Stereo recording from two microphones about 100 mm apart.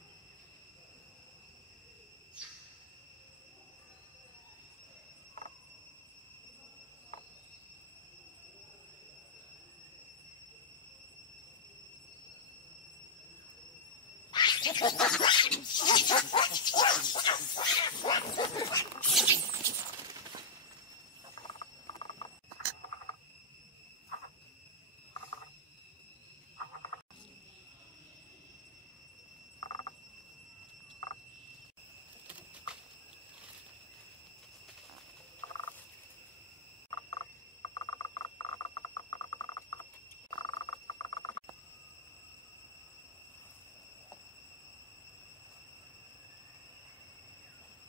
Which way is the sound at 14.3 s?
50° left (ahead or behind).